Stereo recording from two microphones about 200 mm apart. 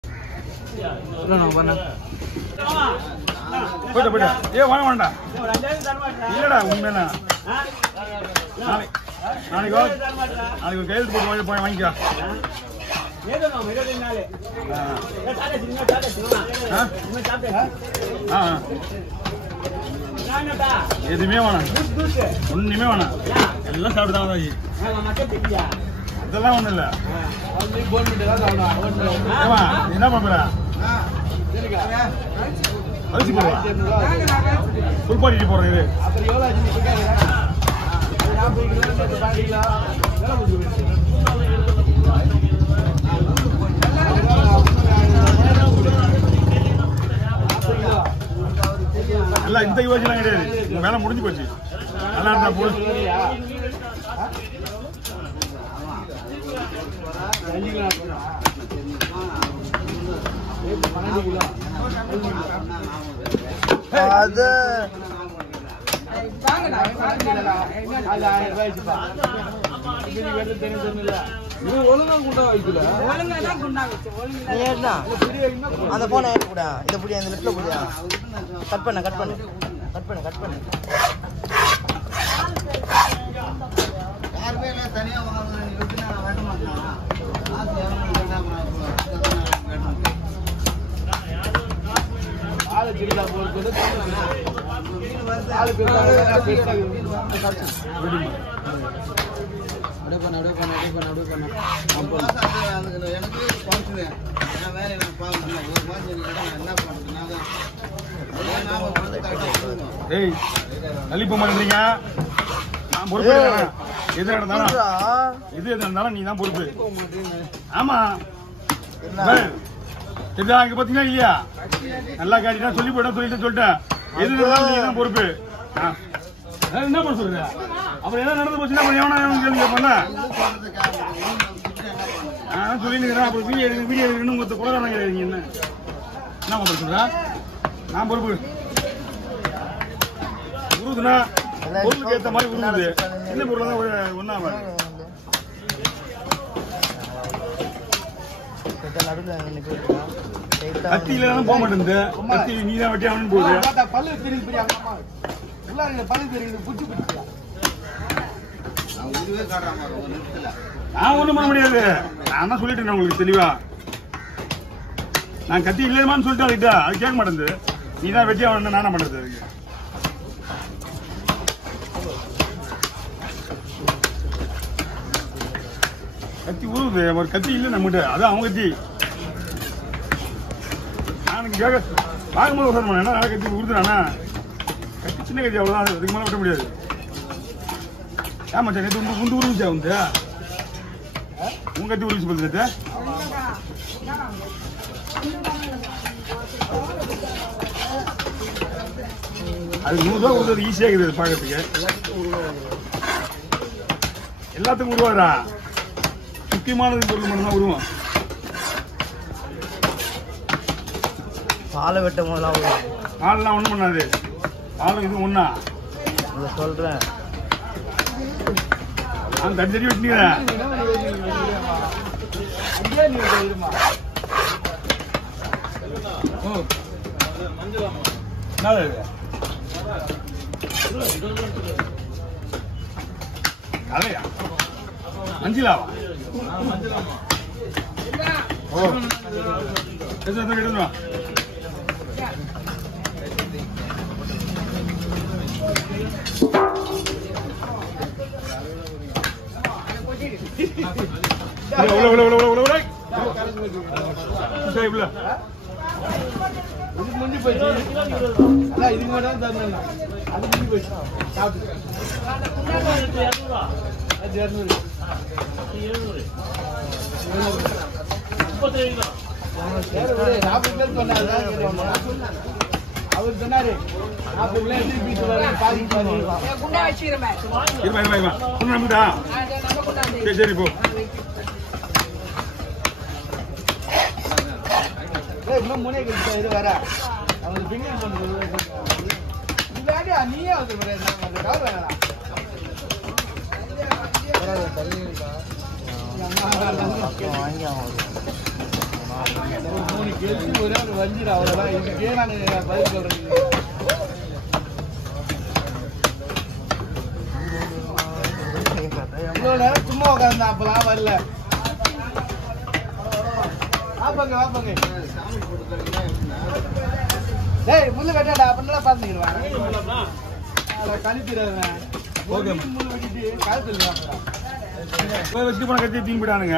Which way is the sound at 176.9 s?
15° right (ahead or behind).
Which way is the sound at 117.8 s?
10° right (ahead or behind).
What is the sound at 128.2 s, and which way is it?
A man's voice, 10° right (ahead or behind).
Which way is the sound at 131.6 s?
45° right (ahead or behind).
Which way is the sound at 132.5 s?
10° right (ahead or behind).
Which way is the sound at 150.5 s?
Centre (ahead or behind).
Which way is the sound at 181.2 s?
Centre (ahead or behind).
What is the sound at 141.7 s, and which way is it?
Speech, 15° right (ahead or behind).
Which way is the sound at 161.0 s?
Centre (ahead or behind).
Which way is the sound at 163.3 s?
5° right (ahead or behind).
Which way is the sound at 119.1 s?
15° right (ahead or behind).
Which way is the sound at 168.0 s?
5° right (ahead or behind).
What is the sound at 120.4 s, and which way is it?
A man's voice, 5° right (ahead or behind).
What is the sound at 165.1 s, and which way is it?
Chopping, centre (ahead or behind).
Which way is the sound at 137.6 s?
10° right (ahead or behind).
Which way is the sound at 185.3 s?
5° right (ahead or behind).